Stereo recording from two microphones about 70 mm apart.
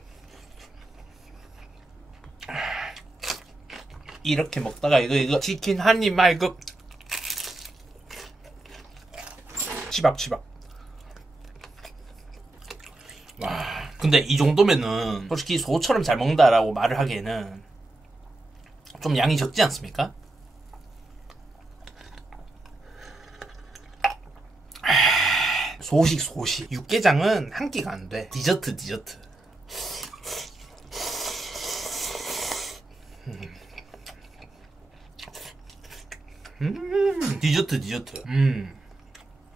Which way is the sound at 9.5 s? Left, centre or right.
Right.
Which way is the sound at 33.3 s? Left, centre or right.
Centre.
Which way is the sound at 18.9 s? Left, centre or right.
Centre.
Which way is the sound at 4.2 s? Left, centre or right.
Centre.